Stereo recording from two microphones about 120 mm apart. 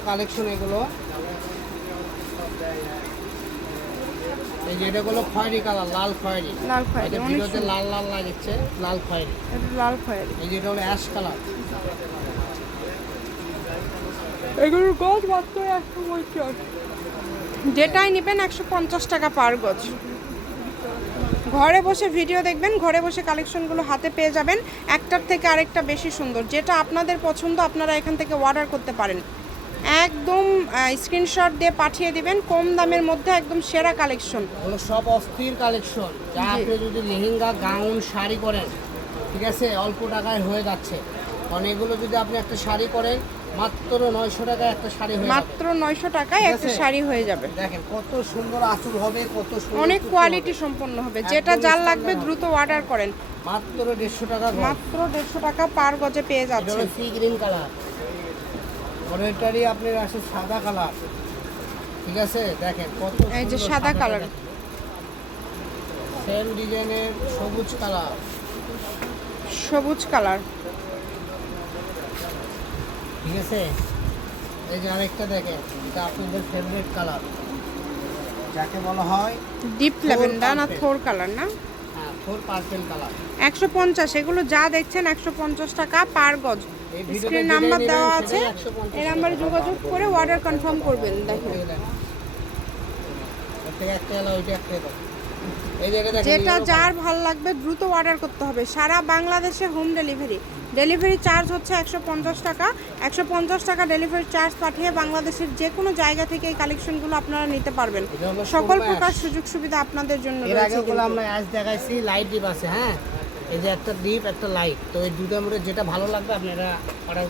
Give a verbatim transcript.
Collection এগুলো। এই যে এটা হলো খয়েরি কালার, লাল খয়েরি, লাল খয়েরি ভিডিওতে লাল লাল লাগছে, লাল খয়েরি, এটা লাল খয়েরি। এই যে এটা হলো অ্যাশ কালার, এগুলোর গজ মাত্র একশো পঞ্চাশ, যেটাই নেবেন একশো পঞ্চাশ টাকা পার গজ। ঘরে বসে ভিডিও দেখবেন, ঘরে বসে কালেকশনগুলো হাতে পেয়ে যাবেন, একটার থেকে আরেকটা বেশি সুন্দর। যেটা আপনাদের পছন্দ আপনারা এখান থেকে অর্ডার করতে পারেন, একদম স্ক্রিনশট দিয়ে পাঠিয়ে দিবেন, কম দামের মধ্যে একদম সেরা কালেকশন, সব অস্থির কালেকশন। যা আপনি যদি লেহেঙ্গা গাউন শাড়ি করেন, ঠিক আছে, অল্প টাকায় হয়ে যাচ্ছে। কারণ এগুলো যদি আপনি একটা শাড়ি করেন মাত্র নয়শো টাকায় একটা শাড়ি হয়ে যাবে, মাত্র নয়শো টাকায় একটা শাড়ি হয়ে যাবে। দেখেন কত সুন্দর আঁচল হবে, কত সুন্দর, অনেক কোয়ালিটি সম্পন্ন হবে। যেটা যার লাগবে দ্রুত অর্ডার করেন, মাত্র দেড়শো টাকা, মাত্র দেড়শো টাকা পার গজে পেয়ে যাচ্ছেন। সি গ্রিন কালার, অনেকটারই আপনার আসে সাদা কালার, ঠিক আছে, দেখেন কত, এই যে সাদা কালার, সেম ডিজাইনের সবুজ কালার, সবুজ কালার, ঠিক আছে। এই যে আরেকটা দেখেন, এটা আপনাদের ফেভারিট কালার, যাকে বলা হয় ডিপ ল্যাভেন্ডার না থোর কালার, না হ্যাঁ থোর পার্পল কালার। একশো পঞ্চাশ, এগুলো যা দেখছেন একশো পঞ্চাশ টাকা পার গজ। স্ক্রিন নাম্বার দেওয়া আছে, এই নাম্বারে যোগাযোগ করে অর্ডার কনফার্ম করবেন। দেখেন যেটা যার ভালো লাগবে দ্রুত অর্ডার করতে হবে। সারা বাংলাদেশে হোম ডেলিভারি, ডেলিভারি চার্জ হচ্ছে একশো পঞ্চাশ টাকা, একশো পঞ্চাশ টাকা ডেলিভারি চার্জ পাঠিয়ে বাংলাদেশের যে কোনো জায়গা থেকে এই কালেকশনগুলো আপনারা নিতে পারবেন। সকল প্রকার সুযোগ সুবিধা আপনাদের জন্য রয়েছে। আমরা আজ দেখাইছি লাইট ডিপ আছে, হ্যাঁ এই যে একটা ডিপ একটা লাইট, তো এই দুটোর মধ্যে যেটা ভালো লাগবে আপনারা অর্ডার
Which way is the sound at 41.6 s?
30° left (ahead or behind).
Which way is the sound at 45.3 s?
5° right (ahead or behind).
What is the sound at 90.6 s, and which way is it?
Speech, 35° right (ahead or behind).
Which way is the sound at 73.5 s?
70° left (ahead or behind).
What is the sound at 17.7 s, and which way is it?
Speech, centre (ahead or behind).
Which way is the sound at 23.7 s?
5° left (ahead or behind).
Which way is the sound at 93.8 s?
50° left (ahead or behind).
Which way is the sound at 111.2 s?
Centre (ahead or behind).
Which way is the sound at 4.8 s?
15° left (ahead or behind).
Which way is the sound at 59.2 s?
15° left (ahead or behind).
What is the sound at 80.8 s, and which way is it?
Speech, 10° right (ahead or behind).